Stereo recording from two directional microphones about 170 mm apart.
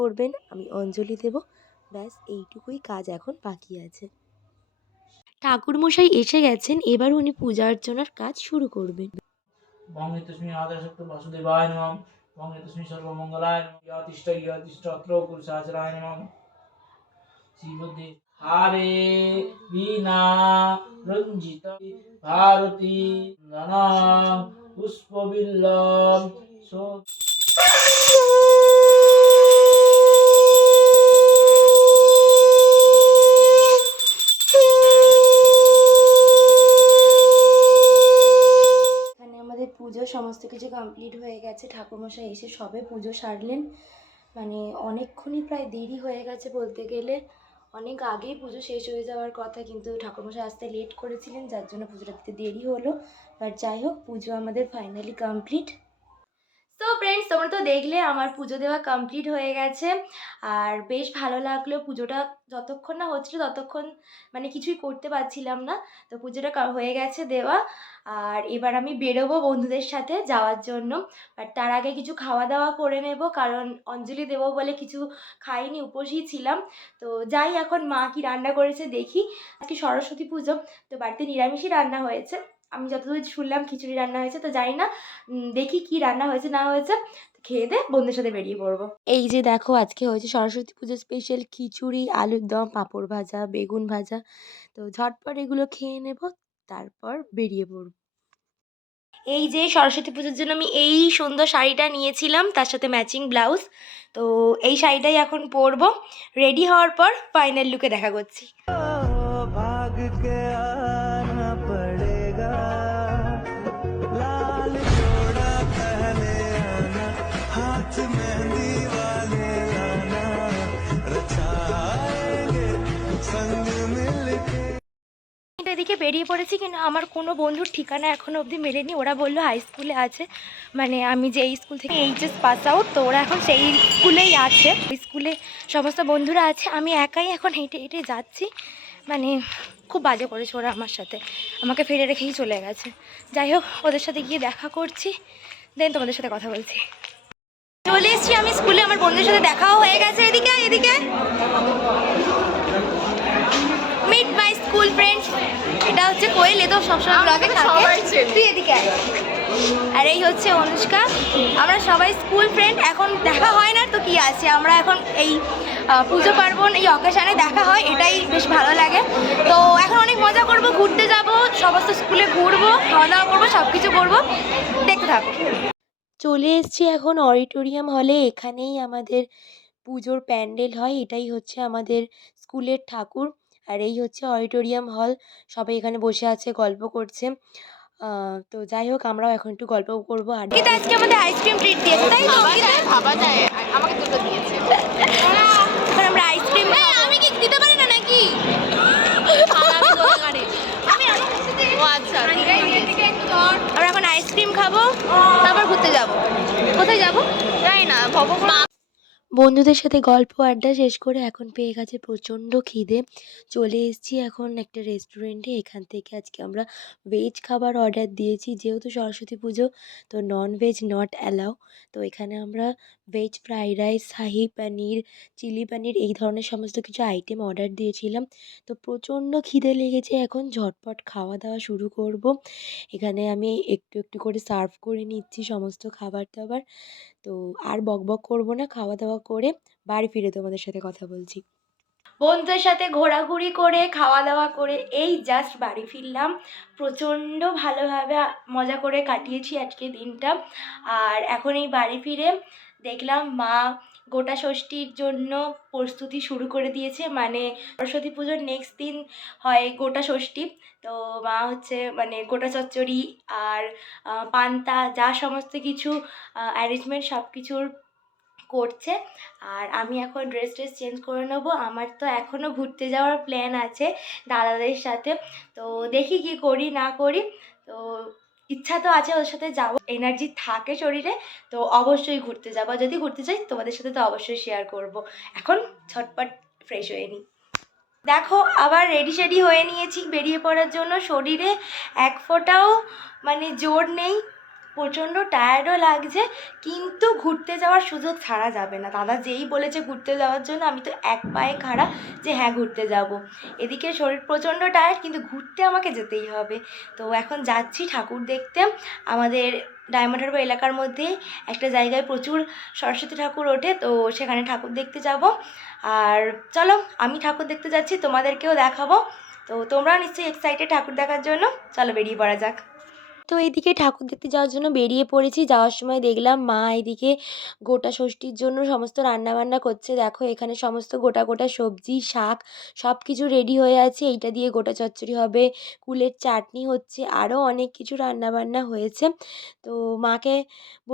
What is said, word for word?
করবেন, আমি অঞ্জলি দেব, ব্যাস এইটুকুই কাজ এখন বাকি আছে। ঠাকুরমশাই এসে গেছেন, এবার উনি পূজা অর্চনার কাজ শুরু করবেন। বাসুদেবায় নমঃ, মঙ্গলতস্মি সর্বমঙ্গলায় নমঃ, ইয়াতিষ্ঠ ইয়াতিষ্ঠ অত্র পুরুষাচরায় নমঃ। শ্রীবুদ্ধি হারে বীণা রঞ্জিত ভারতী নানাং পুষ্পবিল্লম সো পুজো সমস্ত কিছু কমপ্লিট হয়ে গেছে। ঠাকুরমশাই এসে সবে পুজো সারলেন, মানে অনেকক্ষণই প্রায় দেরি হয়ে গেছে বলতে গেলে, অনেক আগেই পুজো শেষ হয়ে যাওয়ার কথা, কিন্তু ঠাকুরমশাই আসতে লেট করেছিলেন যার জন্য পুজোটা দিতে দেরি হলো। বাট যাই হোক, পুজো আমাদের ফাইনালি কমপ্লিট। তো ফ্রেন্ডস, তোমরা তো দেখলে আমার পুজো দেওয়া কমপ্লিট হয়ে গেছে, আর বেশ ভালো লাগলো। পুজোটা যতক্ষণ না হচ্ছিল ততক্ষণ মানে কিছুই করতে পারছিলাম না, তো পুজোটা হয়ে গেছে দেওয়া। আর এবার আমি বেরোবো বন্ধুদের সাথে যাওয়ার জন্য, বাট তার আগে কিছু খাওয়া দাওয়া করে নেব, কারণ অঞ্জলি দেবো বলে কিছু খাইনি, উপোসই ছিলাম। তো যাই, এখন মা কি রান্না করেছে দেখি। আজকে সরস্বতী পুজো, তো বাড়িতে নিরামিষই রান্না হয়েছে, আমি যতদূর শুনলাম খিচুড়ি রান্না হয়েছে, তো জানি না, দেখি কি রান্না হয়েছে না হয়েছে, খেয়ে দে বন্ধুদের সাথে বেরিয়ে পড়বো। এই যে দেখো, আজকে হয়েছে সরস্বতী পুজো স্পেশাল খিচুড়ি, আলুর দম, পাঁপড় ভাজা, বেগুন ভাজা। তো ঝটপট এগুলো খেয়ে নেব, তারপর বেরিয়ে পড়ব। এই যে সরস্বতী পুজোর জন্য আমি এই সুন্দর শাড়িটা নিয়েছিলাম, তার সাথে ম্যাচিং ব্লাউজ। তো এই শাড়িটাই এখন পরবো। রেডি হওয়ার পর ফাইনাল লুকে দেখা করছি। এদিকে বেরিয়ে পড়েছি, কিন্তু আমার কোনো বন্ধুর ঠিকানা এখনও অবধি মেলেনি। ওরা বললো হাই স্কুলে আছে, মানে আমি যে স্কুল থেকে এইচএস পাস আউট, তো ওরা এখন সেই স্কুলেই আছে, ওই স্কুলে সমস্ত বন্ধুরা আছে। আমি একাই এখন হেঁটে হেঁটে যাচ্ছি, মানে খুব বাজে করেছে ওরা আমার সাথে, আমাকে ফেলে রেখেই চলে গেছে। যাই হোক, ওদের সাথে গিয়ে দেখা করছি, দেন তোমাদের সাথে কথা বলছি। চলে এসছি আমি স্কুলে, আমার বন্ধুদের সাথে দেখাও হয়ে গেছে। এদিকে এদিকে মিট মাই স্কুল ফ্রেন্ডস। এটা হচ্ছে কোয়েল, এ তো সবসময় ব্লগে থাকে, তুই এদিকে আয়। আর এই হচ্ছে অনুষ্কা, আমরা সবাই স্কুল ফ্রেন্ড। এখন দেখা হয় না তো কি আছে, আমরা এখন এই পুজো পার্বণ এই অকেশানে দেখা হয়, এটাই বেশ ভালো লাগে। তো এখন অনেক মজা করব, ঘুরতে যাব, সমস্ত স্কুলে ঘুরবো, খাওয়া দাওয়া করবো, সব কিছু করবো, দেখতে থাকো। চলে এসছি এখন অডিটোরিয়াম হলে, এখানেই আমাদের পুজোর প্যান্ডেল হয়। এটাই হচ্ছে আমাদের স্কুলের ঠাকুর, আর এই হচ্ছে অডিটোরিয়াম হল। সবাই এখানে বসে আছে, গল্প করছে। তো যাই হোক, আমরাও এখন একটু গল্প করবো। আর কিন্তু আজকে আমাদের আইসক্রিম ট্রিট দিয়েছে, তাই তো? ভাবা যায় আমাকে দুটো দিয়েছে। এখন আমরা আইসক্রিম আমি কি দিতে পারি না নাকি? আমরা এখন আইসক্রিম খাবো, তারপর ঘুরতে যাবো। কোথায় যাবো জানি না। বন্ধুদের সাথে গল্প আড্ডা শেষ করে এখন পেয়ে গেছে প্রচণ্ড খিদে। চলে এসেছি এখন একটা রেস্টুরেন্টে। এখান থেকে আজকে আমরা ভেজ খাবার অর্ডার দিয়েছি, যেহেতু সরস্বতী পুজো, তো নন ভেজ নট অ্যালাউ। তো এখানে আমরা ভেজ ফ্রাইড রাইস, শাহি পনির, চিলি পনির এই ধরনের সমস্ত কিছু আইটেম অর্ডার দিয়েছিলাম। তো প্রচণ্ড খিদে লেগেছে, এখন ঝটপট খাওয়া দাওয়া শুরু করব। এখানে আমি একটু একটু করে সার্ভ করে নিচ্ছি সমস্ত খাবার দাবার। তো আর বক বক করবো না, খাওয়া দাওয়া করে বাড়ি ফিরে তোমাদের সাথে কথা বলছি। বন্ধুদের সাথে ঘোরাঘুরি করে খাওয়া দাওয়া করে এই জাস্ট বাড়ি ফিরলাম। প্রচণ্ড ভালোভাবে মজা করে কাটিয়েছি আজকে দিনটা। আর এখন এই বাড়ি ফিরে দেখলাম মা গোটা ষষ্ঠীর জন্য প্রস্তুতি শুরু করে দিয়েছে। মানে সরস্বতী পুজোর নেক্সট দিন হয় গোটা ষষ্ঠী। তো মা হচ্ছে মানে গোটা চচ্চড়ি আর পান্তা যা সমস্ত কিছু অ্যারেঞ্জমেন্ট সব কিছুর করছে। আর আমি এখন ড্রেস ট্রেস চেঞ্জ করে নেবো। আমার তো এখনও ঘুরতে যাওয়ার প্ল্যান আছে দাদাদের সাথে, তো দেখি কি করি না করি। তো ইচ্ছা তো আছে ওর সাথে যাবো, এনার্জি থাকে শরীরে, তো অবশ্যই ঘুরতে যাবো। যদি ঘুরতে যাই তোমাদের সাথে তো অবশ্যই শেয়ার করব। এখন ঝটপট ফ্রেশ হয়ে নিই। দেখো আবার রেডি শেডি হয়ে নিয়েছি বেরিয়ে পড়ার জন্য। শরীরে এক ফোঁটাও মানে জোর নেই, প্রচণ্ড টায়ার্ডও লাগছে, কিন্তু ঘুরতে যাওয়ার সুযোগ ছাড়া যাবে না। দাদা যেই বলেছে ঘুরতে যাওয়ার জন্য, আমি তো এক পায়ে খাড়া যে হ্যাঁ ঘুরতে যাব। এদিকে শরীর প্রচণ্ড টায়ার্ড, কিন্তু ঘুরতে আমাকে যেতেই হবে। তো এখন যাচ্ছি ঠাকুর দেখতে। আমাদের ডায়মন্ড হারবার এলাকার মধ্যে একটা জায়গায় প্রচুর সরস্বতী ঠাকুর ওঠে, তো সেখানে ঠাকুর দেখতে যাব। আর চলো আমি ঠাকুর দেখতে যাচ্ছি, তোমাদেরকেও দেখাবো। তো তোমরাও নিশ্চয়ই এক্সাইটেড ঠাকুর দেখার জন্য। চলো বেরিয়ে পড়া যাক। তো এইদিকে ঠাকুর দেখতে যাওয়ার জন্য বেরিয়ে পড়েছি। যাওয়ার সময় দেখলাম মা এইদিকে গোটা ষষ্ঠীর জন্য সমস্ত রান্নাবান্না করছে। দেখো এখানে সমস্ত গোটা গোটা সবজি, শাক সব কিছু রেডি হয়ে আছে। এইটা দিয়ে গোটা চচ্চড়ি হবে, কুলের চাটনি হচ্ছে, আরও অনেক কিছু রান্নাবান্না হয়েছে। তো মাকে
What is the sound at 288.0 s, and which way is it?
A woman's voice, centre (ahead or behind).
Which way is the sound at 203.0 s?
30° right (ahead or behind).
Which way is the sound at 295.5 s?
5° right (ahead or behind).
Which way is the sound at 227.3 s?
40° left (ahead or behind).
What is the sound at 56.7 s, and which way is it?
A woman's voice, 5° right (ahead or behind).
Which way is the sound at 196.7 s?
25° right (ahead or behind).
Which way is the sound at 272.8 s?
5° right (ahead or behind).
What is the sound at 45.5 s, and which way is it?
A woman's voice, 15° right (ahead or behind).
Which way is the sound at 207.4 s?
15° right (ahead or behind).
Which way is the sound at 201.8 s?
15° right (ahead or behind).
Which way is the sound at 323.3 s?
40° left (ahead or behind).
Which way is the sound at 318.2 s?
5° right (ahead or behind).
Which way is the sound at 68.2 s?
5° right (ahead or behind).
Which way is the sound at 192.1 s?
20° left (ahead or behind).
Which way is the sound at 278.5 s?
10° right (ahead or behind).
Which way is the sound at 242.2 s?
5° right (ahead or behind).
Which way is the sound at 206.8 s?
Centre (ahead or behind).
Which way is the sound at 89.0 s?
50° left (ahead or behind).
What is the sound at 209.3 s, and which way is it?
Speech, 65° left (ahead or behind).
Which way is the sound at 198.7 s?
30° left (ahead or behind).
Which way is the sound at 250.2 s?
10° right (ahead or behind).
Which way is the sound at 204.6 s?
Centre (ahead or behind).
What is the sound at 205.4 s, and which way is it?
Chatter, centre (ahead or behind).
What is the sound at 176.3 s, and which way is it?
Speech, 40° left (ahead or behind).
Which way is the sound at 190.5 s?
10° left (ahead or behind).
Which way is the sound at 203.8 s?
Centre (ahead or behind).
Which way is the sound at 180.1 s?
30° left (ahead or behind).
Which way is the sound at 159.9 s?
5° left (ahead or behind).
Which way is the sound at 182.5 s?
30° left (ahead or behind).